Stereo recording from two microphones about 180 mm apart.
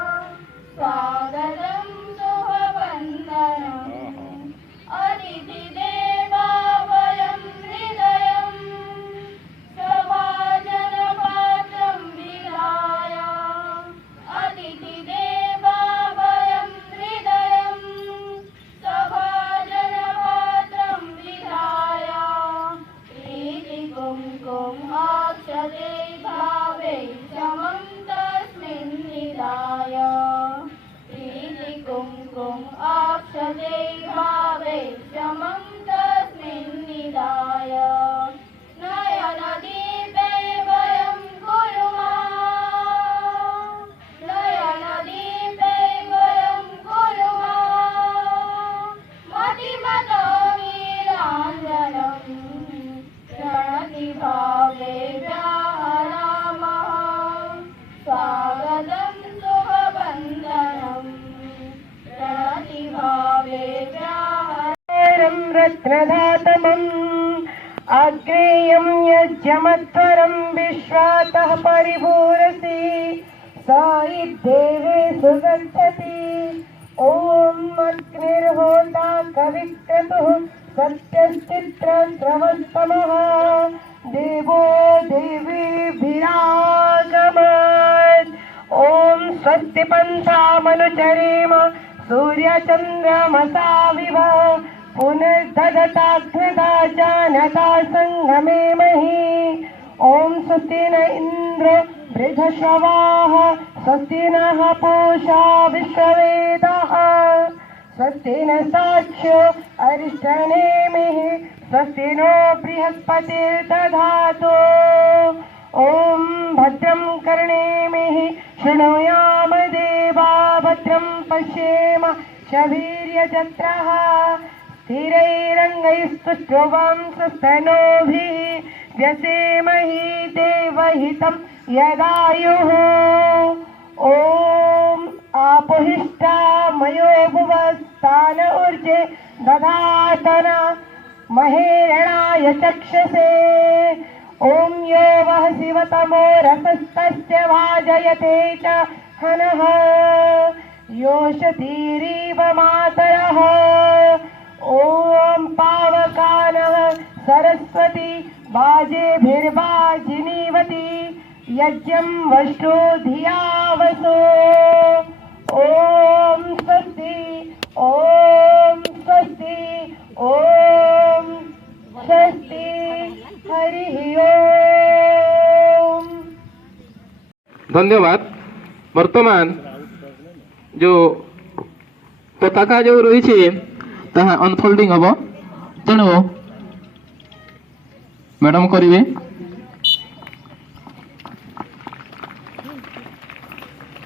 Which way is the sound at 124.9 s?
45° right (ahead or behind).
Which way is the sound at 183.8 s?
20° right (ahead or behind).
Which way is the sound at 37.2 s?
15° right (ahead or behind).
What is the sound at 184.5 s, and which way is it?
Speech, 15° right (ahead or behind).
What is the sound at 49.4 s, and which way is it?
Child singing, 10° right (ahead or behind).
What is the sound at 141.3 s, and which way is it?
Speech, 45° right (ahead or behind).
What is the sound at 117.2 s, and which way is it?
Female singing, 45° right (ahead or behind).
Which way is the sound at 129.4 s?
55° right (ahead or behind).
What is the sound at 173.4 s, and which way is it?
Music, 40° right (ahead or behind).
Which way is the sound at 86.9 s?
45° right (ahead or behind).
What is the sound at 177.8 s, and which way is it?
A man's voice, 40° right (ahead or behind).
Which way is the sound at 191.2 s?
5° right (ahead or behind).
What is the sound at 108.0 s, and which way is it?
Speech, 45° right (ahead or behind).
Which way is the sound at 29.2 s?
10° right (ahead or behind).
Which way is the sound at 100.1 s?
40° right (ahead or behind).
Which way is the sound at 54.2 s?
15° right (ahead or behind).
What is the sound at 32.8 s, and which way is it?
Child singing, 10° right (ahead or behind).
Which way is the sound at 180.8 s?
35° right (ahead or behind).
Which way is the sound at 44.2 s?
10° right (ahead or behind).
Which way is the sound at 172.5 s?
40° right (ahead or behind).